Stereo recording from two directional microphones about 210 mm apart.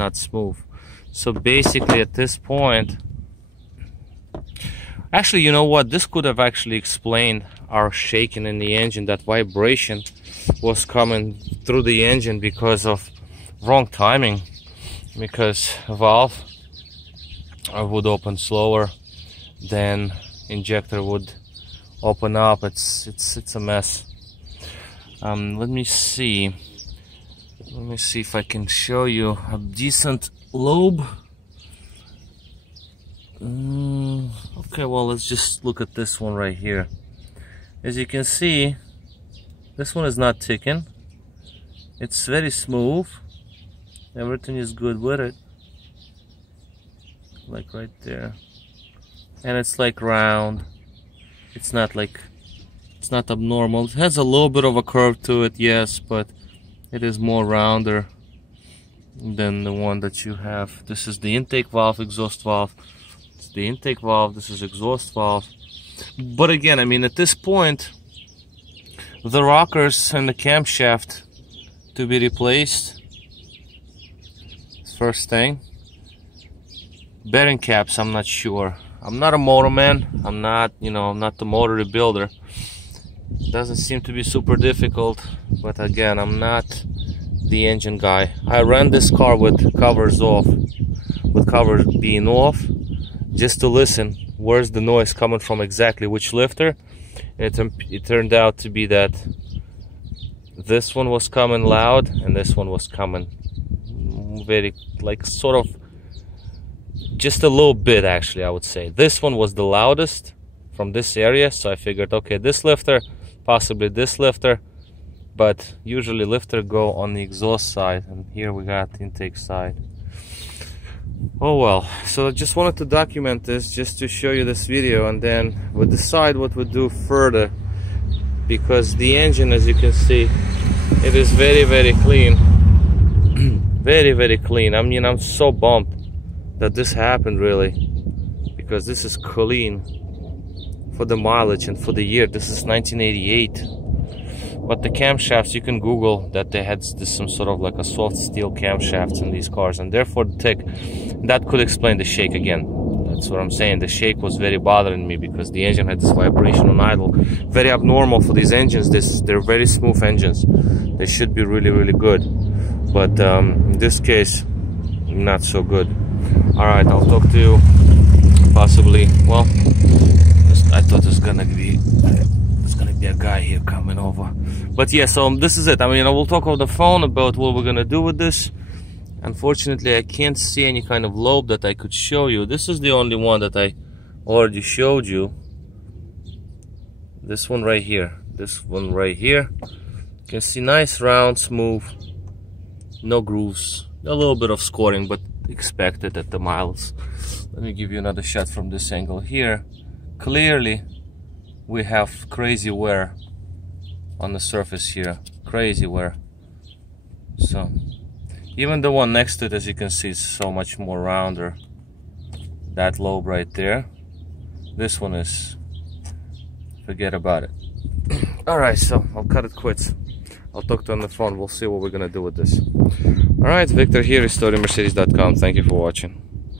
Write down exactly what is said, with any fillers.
not smooth. So basically at this point, actually, you know what, this could have actually explained our shaking in the engine. That vibration was coming through the engine because of wrong timing, because valve would open slower than injector would open up. It's it's it's a mess. Um, let me see. Let me see if I can show you a decent lobe. Mm, okay, well, let's just look at this one right here. As you can see, this one is not ticking. It's very smooth. Everything is good with it. Like right there. And it's like round. It's not like, it's not abnormal. It has a little bit of a curve to it, yes, but it is more rounder than the one that you have. This is the intake valve, exhaust valve. It's the intake valve, this is exhaust valve. But again, I mean, at this point, the rockers and the camshaft to be replaced. First thing. Bearing caps, I'm not sure. I'm not a motor man. I'm not, you know, I'm not the motor rebuilder. Doesn't seem to be super difficult, but again, I'm not the engine guy. I ran this car with covers off, with covers being off, just to listen where's the noise coming from, exactly which lifter. And it, it turned out to be that this one was coming loud and this one was coming very, like, sort of just a little bit, actually, I would say. This one was the loudest from this area, so I figured, okay, this lifter, possibly this lifter, but usually lifter go on the exhaust side, and here we got the intake side. Oh well, so I just wanted to document this just to show you this video, and then we'll decide what we'll do further, because the engine, as you can see, it is very, very clean. Very, very clean. I mean, I'm so bummed that this happened, really, because this is clean for the mileage and for the year. This is nineteen eighty-eight. But the camshafts, you can Google that they had this, some sort of like a soft steel camshafts in these cars, and therefore the tick. That could explain the shake again. That's what I'm saying. The shake was very bothering me because the engine had this vibration on idle. Very abnormal for these engines. This they're very smooth engines. They should be really, really good. But um, in this case, not so good. Alright, I'll talk to you possibly, well, I thought there's gonna be there's gonna be a guy here coming over. But yeah, so this is it. I mean, I will talk on the phone about what we're gonna do with this. Unfortunately, I can't see any kind of lobe that I could show you. This is the only one that I already showed you. This one right here. This one right here. You can see nice, round, smooth. No grooves. A little bit of scoring, but expected at the miles. Let me give you another shot from this angle here. Clearly, we have crazy wear on the surface here. Crazy wear. So, even the one next to it, as you can see, is so much more rounder. That lobe right there. This one is, forget about it. Alright, so I'll cut it quits. I'll talk to you on the phone. We'll see what we're gonna do with this. Alright, Victor here, Restoring Mercedes dot com. Thank you for watching.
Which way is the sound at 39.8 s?
5° left (ahead or behind).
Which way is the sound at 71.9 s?
25° left (ahead or behind).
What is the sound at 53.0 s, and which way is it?
Speech, 30° left (ahead or behind).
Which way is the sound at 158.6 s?
15° left (ahead or behind).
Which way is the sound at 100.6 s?
10° left (ahead or behind).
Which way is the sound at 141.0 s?
10° left (ahead or behind).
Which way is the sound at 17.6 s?
5° left (ahead or behind).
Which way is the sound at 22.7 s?
15° left (ahead or behind).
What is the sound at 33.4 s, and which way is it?
Speech, 20° left (ahead or behind).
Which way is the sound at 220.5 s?
5° left (ahead or behind).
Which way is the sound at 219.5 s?
10° left (ahead or behind).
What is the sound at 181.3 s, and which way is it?
Speech, 20° left (ahead or behind).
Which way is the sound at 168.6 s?
5° left (ahead or behind).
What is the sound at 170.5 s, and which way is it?
Speech, 5° left (ahead or behind).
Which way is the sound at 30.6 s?
25° left (ahead or behind).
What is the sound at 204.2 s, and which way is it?
Speech, 15° left (ahead or behind).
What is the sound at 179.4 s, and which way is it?
Speech, 15° left (ahead or behind).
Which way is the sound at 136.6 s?
10° left (ahead or behind).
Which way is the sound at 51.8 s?
10° left (ahead or behind).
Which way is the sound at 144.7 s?
5° left (ahead or behind).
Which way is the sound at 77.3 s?
10° left (ahead or behind).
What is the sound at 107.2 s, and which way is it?
Speech, 10° left (ahead or behind).